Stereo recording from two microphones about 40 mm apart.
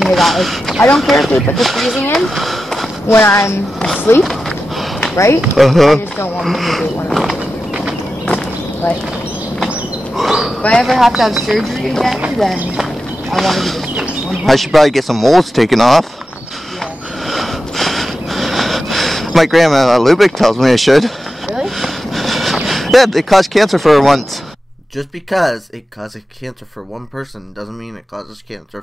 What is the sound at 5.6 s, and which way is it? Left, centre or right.
Speech, centre.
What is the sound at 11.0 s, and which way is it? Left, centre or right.
Speech, centre.